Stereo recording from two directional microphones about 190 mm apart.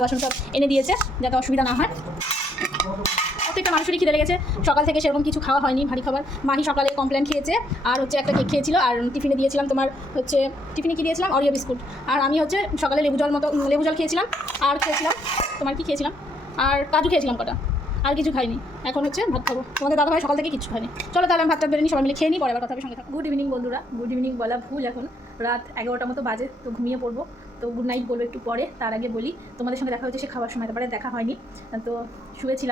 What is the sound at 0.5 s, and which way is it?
A woman's voice, centre (ahead or behind).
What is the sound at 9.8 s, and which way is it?
A woman's voice, 40° left (ahead or behind).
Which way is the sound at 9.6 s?
10° left (ahead or behind).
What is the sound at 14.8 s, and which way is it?
Speech, 15° left (ahead or behind).